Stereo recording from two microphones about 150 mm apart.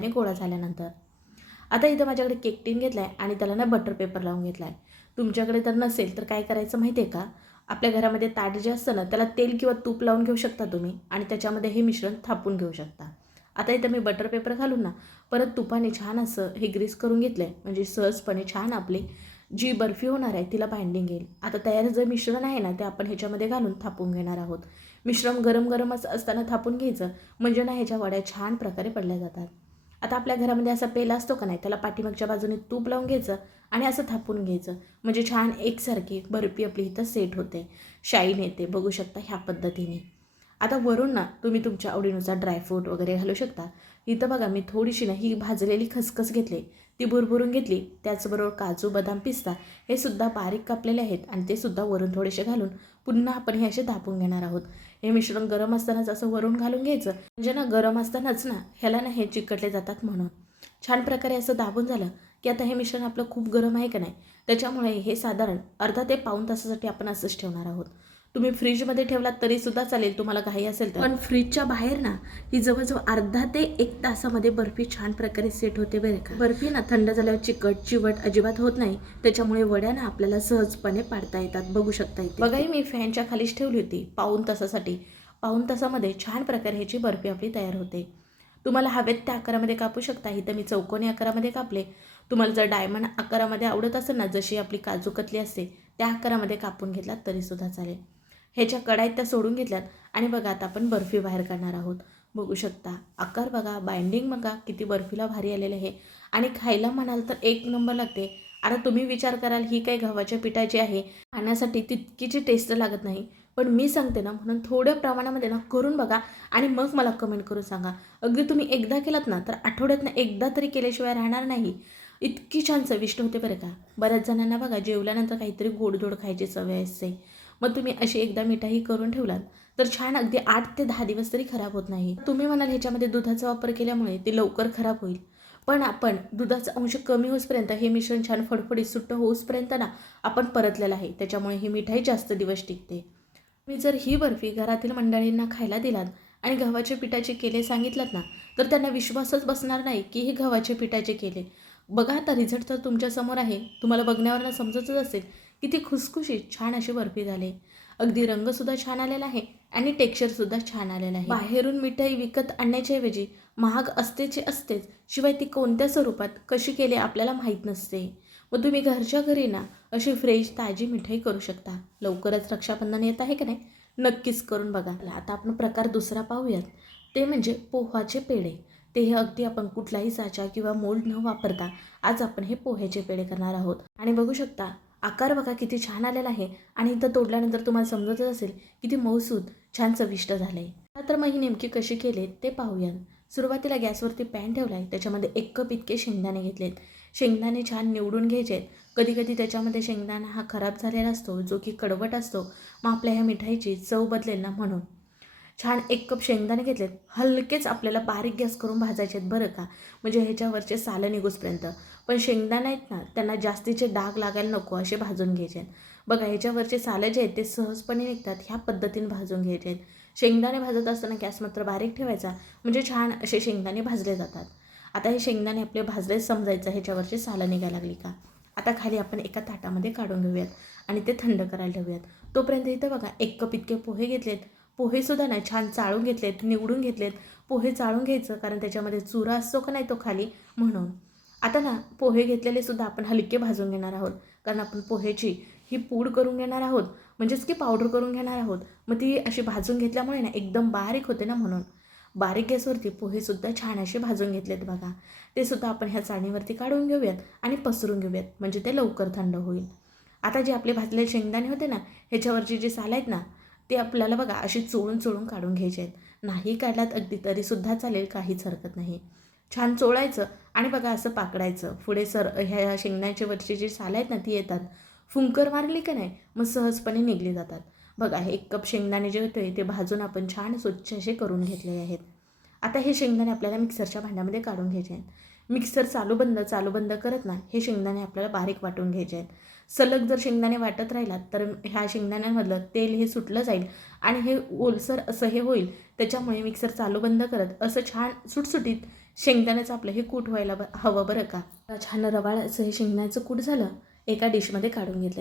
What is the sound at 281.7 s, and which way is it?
A woman's voice, 20° left (ahead or behind).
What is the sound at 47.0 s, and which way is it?
A woman's voice, 20° left (ahead or behind).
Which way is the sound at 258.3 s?
20° left (ahead or behind).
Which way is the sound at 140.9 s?
20° left (ahead or behind).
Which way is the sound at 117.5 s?
20° left (ahead or behind).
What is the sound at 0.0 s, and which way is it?
A woman's voice, 20° left (ahead or behind).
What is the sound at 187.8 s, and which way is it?
A woman's voice, 20° left (ahead or behind).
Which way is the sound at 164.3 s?
20° left (ahead or behind).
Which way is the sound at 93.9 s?
20° left (ahead or behind).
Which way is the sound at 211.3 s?
20° left (ahead or behind).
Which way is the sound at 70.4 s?
20° left (ahead or behind).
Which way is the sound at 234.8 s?
20° left (ahead or behind).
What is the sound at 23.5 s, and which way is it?
A woman's voice, 20° left (ahead or behind).